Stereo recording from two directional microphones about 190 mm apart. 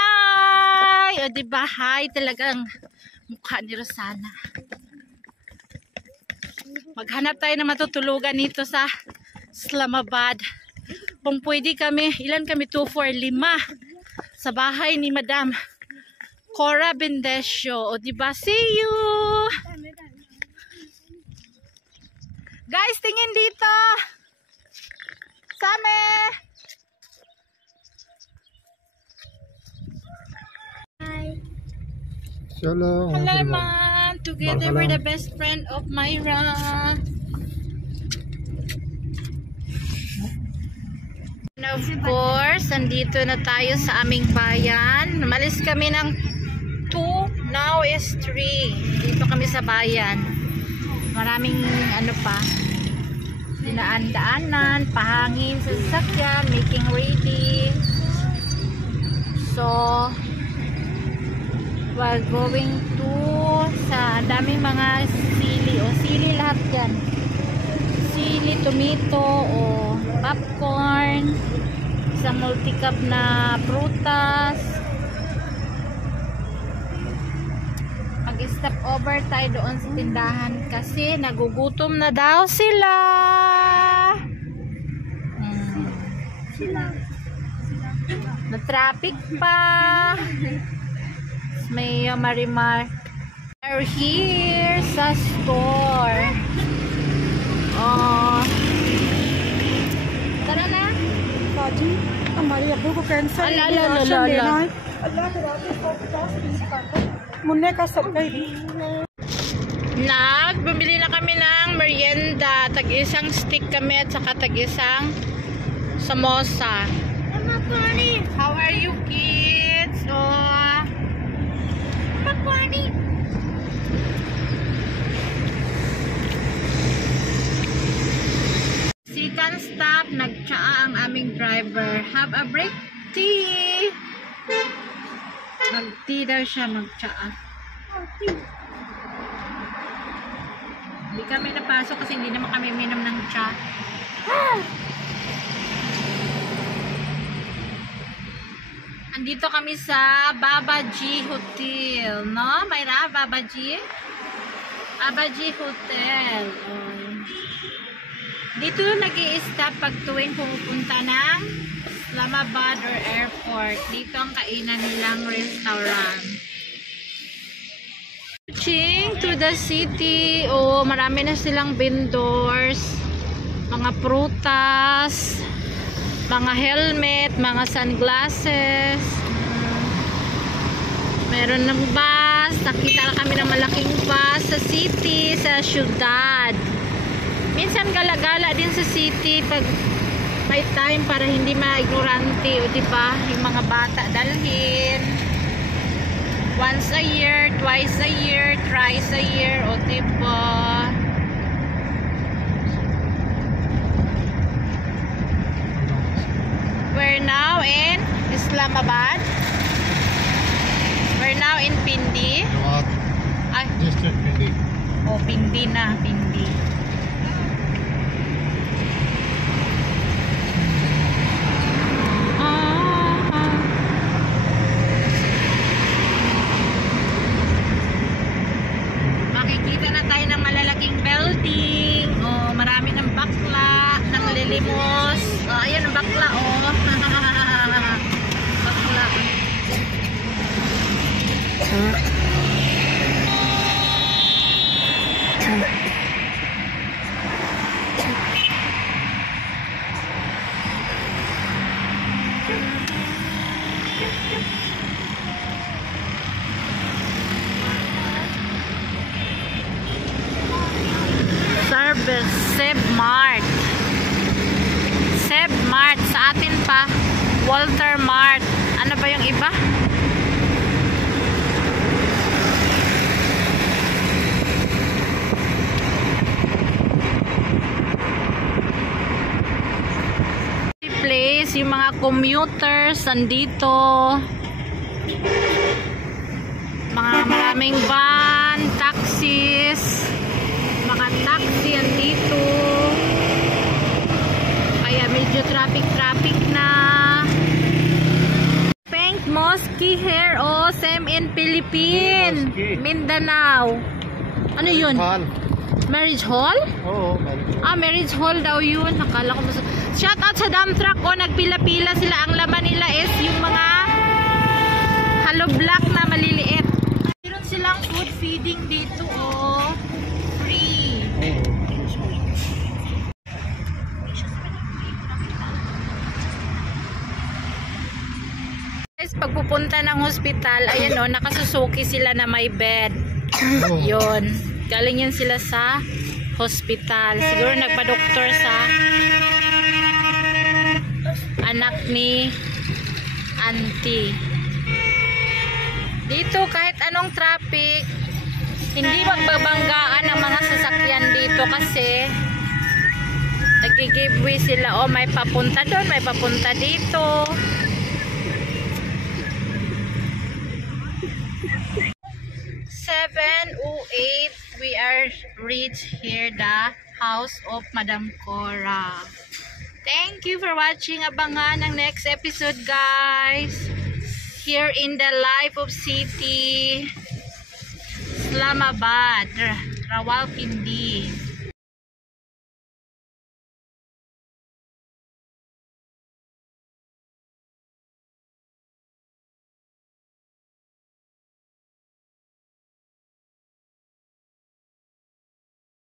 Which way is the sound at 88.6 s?
15° left (ahead or behind).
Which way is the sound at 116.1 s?
25° right (ahead or behind).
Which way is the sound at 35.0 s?
35° right (ahead or behind).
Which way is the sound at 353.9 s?
15° right (ahead or behind).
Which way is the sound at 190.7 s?
5° left (ahead or behind).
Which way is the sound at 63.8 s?
10° left (ahead or behind).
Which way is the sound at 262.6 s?
5° right (ahead or behind).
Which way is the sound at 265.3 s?
10° right (ahead or behind).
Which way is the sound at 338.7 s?
60° right (ahead or behind).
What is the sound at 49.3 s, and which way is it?
Speech, centre (ahead or behind).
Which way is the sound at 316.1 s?
25° right (ahead or behind).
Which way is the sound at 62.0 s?
10° left (ahead or behind).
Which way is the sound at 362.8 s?
15° right (ahead or behind).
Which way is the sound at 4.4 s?
25° right (ahead or behind).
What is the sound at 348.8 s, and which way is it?
Speech, 20° right (ahead or behind).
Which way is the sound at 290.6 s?
45° right (ahead or behind).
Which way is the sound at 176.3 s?
Centre (ahead or behind).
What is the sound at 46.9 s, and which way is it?
Vehicle, 5° right (ahead or behind).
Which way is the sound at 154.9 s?
10° left (ahead or behind).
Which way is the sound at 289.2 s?
5° right (ahead or behind).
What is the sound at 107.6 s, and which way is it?
Speech, 5° left (ahead or behind).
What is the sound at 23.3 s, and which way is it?
Child singing, 15° left (ahead or behind).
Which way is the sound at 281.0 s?
5° right (ahead or behind).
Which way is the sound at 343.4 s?
25° right (ahead or behind).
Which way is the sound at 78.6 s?
15° left (ahead or behind).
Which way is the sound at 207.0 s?
Centre (ahead or behind).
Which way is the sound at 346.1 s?
20° right (ahead or behind).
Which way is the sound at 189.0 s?
50° left (ahead or behind).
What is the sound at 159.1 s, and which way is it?
A woman's voice, 10° left (ahead or behind).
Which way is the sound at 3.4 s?
Centre (ahead or behind).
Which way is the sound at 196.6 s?
5° right (ahead or behind).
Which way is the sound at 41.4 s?
Centre (ahead or behind).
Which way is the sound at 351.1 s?
25° right (ahead or behind).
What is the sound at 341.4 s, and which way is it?
Speech, 30° right (ahead or behind).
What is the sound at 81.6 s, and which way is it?
Speech, 65° left (ahead or behind).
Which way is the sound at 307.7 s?
25° right (ahead or behind).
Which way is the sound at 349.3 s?
25° right (ahead or behind).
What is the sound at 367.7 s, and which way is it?
Speech, centre (ahead or behind).